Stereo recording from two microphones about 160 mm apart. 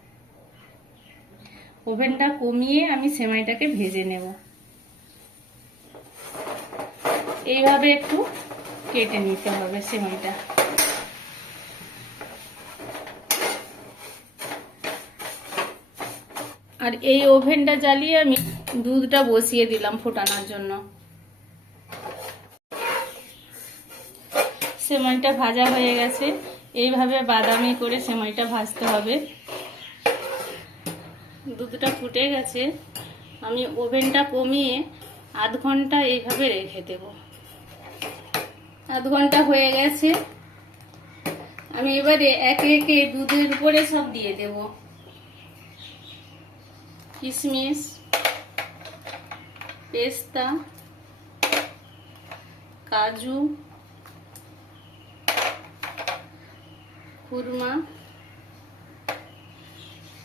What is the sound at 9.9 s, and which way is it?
Speech, 65° right (ahead or behind).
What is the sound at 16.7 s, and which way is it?
Speech, 35° right (ahead or behind).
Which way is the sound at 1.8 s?
60° right (ahead or behind).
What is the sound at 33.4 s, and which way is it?
A woman's voice, 40° right (ahead or behind).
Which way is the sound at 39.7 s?
50° right (ahead or behind).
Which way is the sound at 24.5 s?
50° right (ahead or behind).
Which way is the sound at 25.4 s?
35° right (ahead or behind).